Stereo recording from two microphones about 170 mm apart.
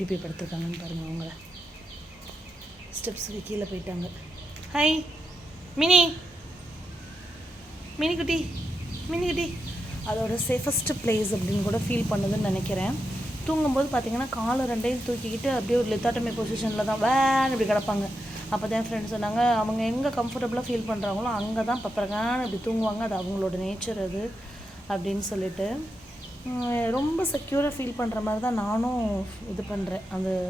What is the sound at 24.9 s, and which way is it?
Speech, centre (ahead or behind).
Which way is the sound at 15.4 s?
5° left (ahead or behind).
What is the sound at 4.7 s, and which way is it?
Speech, 5° right (ahead or behind).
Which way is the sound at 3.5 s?
30° left (ahead or behind).